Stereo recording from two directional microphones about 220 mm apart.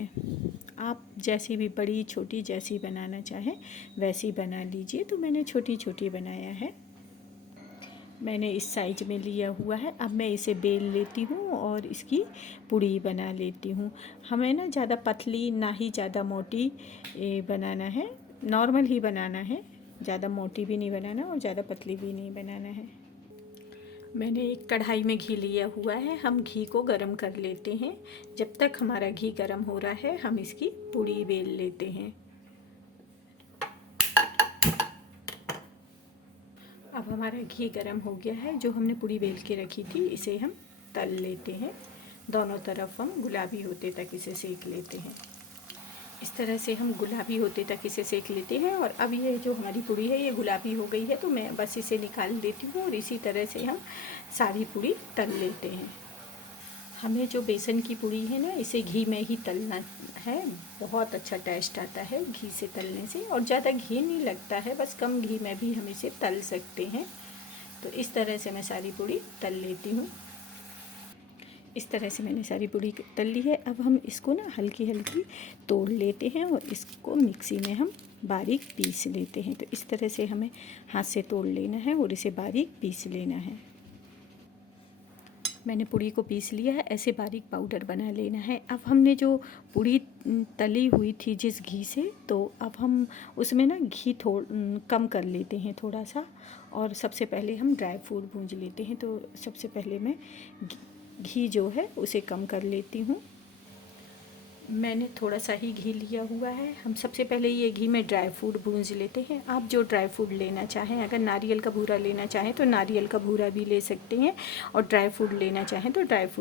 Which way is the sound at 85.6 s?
35° left (ahead or behind).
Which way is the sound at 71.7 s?
30° left (ahead or behind).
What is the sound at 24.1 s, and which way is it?
A woman's voice, 45° left (ahead or behind).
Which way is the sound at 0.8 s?
35° left (ahead or behind).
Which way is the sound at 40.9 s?
40° left (ahead or behind).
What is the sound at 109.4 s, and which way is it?
A woman's voice, 45° left (ahead or behind).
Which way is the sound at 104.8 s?
45° left (ahead or behind).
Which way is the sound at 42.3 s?
45° left (ahead or behind).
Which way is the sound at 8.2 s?
30° left (ahead or behind).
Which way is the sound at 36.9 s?
40° left (ahead or behind).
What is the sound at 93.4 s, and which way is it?
A woman's voice, 30° left (ahead or behind).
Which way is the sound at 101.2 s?
35° left (ahead or behind).